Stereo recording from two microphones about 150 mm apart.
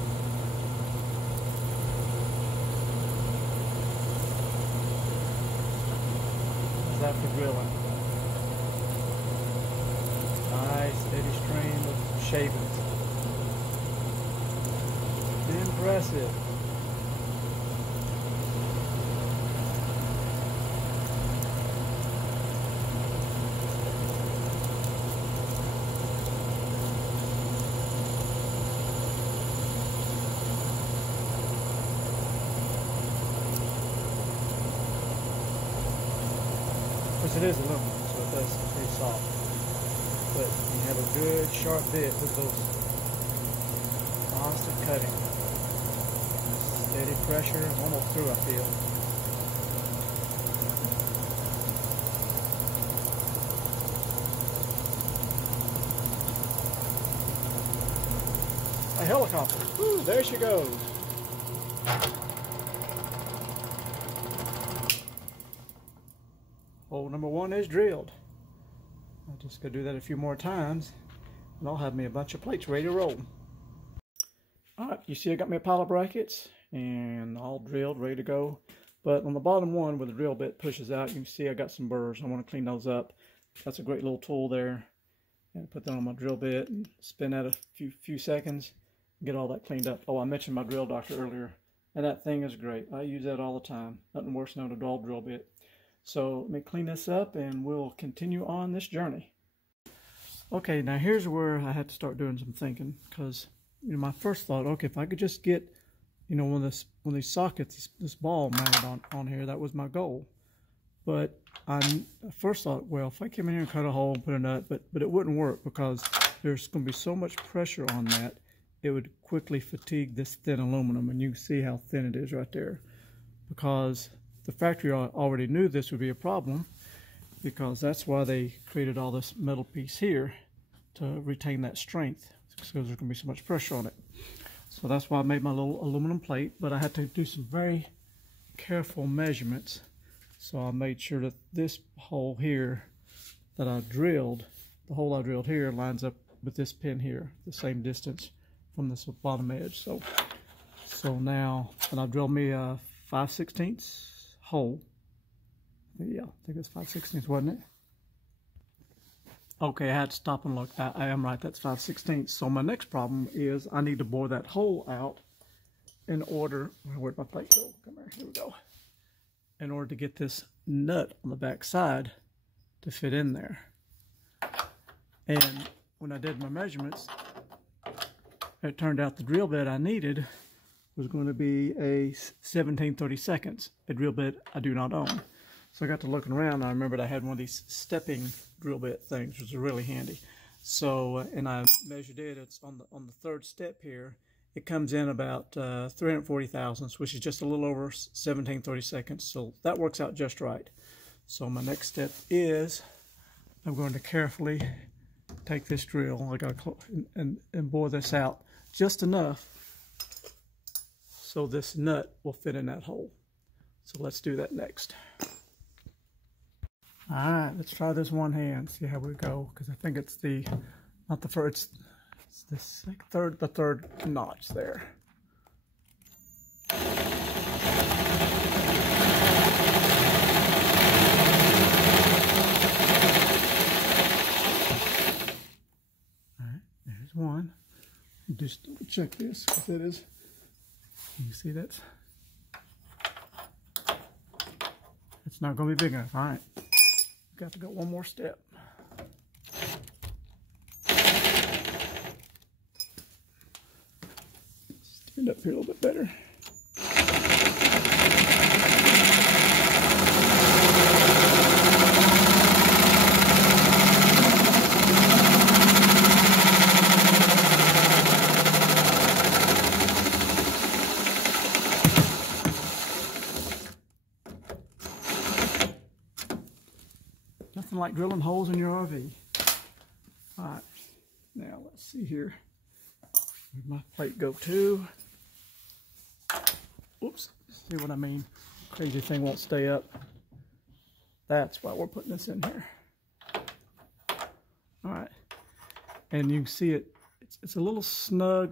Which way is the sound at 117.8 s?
10° right (ahead or behind).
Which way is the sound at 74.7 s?
5° right (ahead or behind).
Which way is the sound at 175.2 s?
Centre (ahead or behind).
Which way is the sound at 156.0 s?
5° left (ahead or behind).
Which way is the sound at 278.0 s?
30° left (ahead or behind).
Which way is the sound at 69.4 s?
5° left (ahead or behind).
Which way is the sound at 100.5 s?
Centre (ahead or behind).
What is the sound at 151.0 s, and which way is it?
Speech, 15° left (ahead or behind).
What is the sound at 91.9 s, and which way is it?
Speech, 5° right (ahead or behind).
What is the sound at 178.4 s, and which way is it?
Speech, centre (ahead or behind).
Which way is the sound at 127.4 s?
15° left (ahead or behind).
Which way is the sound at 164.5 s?
25° left (ahead or behind).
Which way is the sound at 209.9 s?
20° left (ahead or behind).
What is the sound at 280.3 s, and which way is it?
Speech, 25° left (ahead or behind).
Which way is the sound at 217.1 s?
30° left (ahead or behind).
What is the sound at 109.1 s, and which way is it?
Speech, 10° left (ahead or behind).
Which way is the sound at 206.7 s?
10° left (ahead or behind).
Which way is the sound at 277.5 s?
10° left (ahead or behind).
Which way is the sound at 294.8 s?
10° left (ahead or behind).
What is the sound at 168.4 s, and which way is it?
Speech, 10° left (ahead or behind).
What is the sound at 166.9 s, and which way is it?
Speech, 20° left (ahead or behind).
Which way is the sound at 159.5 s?
Centre (ahead or behind).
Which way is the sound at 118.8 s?
5° left (ahead or behind).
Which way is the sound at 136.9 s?
35° left (ahead or behind).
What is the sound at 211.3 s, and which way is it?
Speech, 5° left (ahead or behind).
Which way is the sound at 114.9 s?
5° left (ahead or behind).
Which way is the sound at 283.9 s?
20° left (ahead or behind).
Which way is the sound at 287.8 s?
25° left (ahead or behind).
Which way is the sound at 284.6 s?
Centre (ahead or behind).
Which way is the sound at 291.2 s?
20° left (ahead or behind).